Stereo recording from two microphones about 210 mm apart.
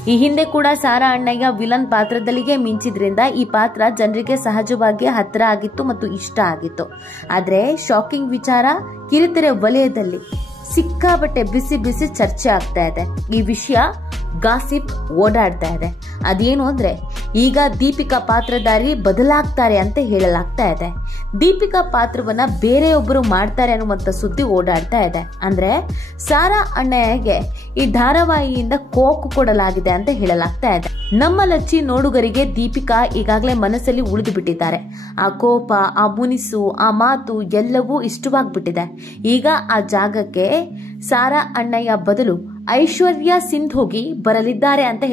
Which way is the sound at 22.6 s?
15° left (ahead or behind).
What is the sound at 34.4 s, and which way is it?
Speech, 15° left (ahead or behind).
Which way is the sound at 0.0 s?
5° left (ahead or behind).